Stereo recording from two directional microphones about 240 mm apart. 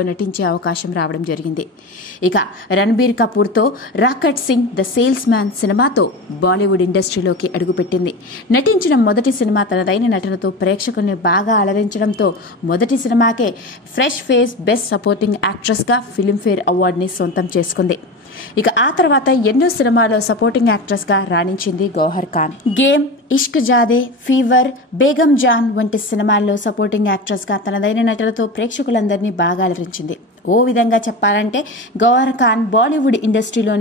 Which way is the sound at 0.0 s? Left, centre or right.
Left.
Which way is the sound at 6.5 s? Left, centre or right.
Left.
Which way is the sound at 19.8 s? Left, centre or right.
Left.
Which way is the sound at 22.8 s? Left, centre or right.
Left.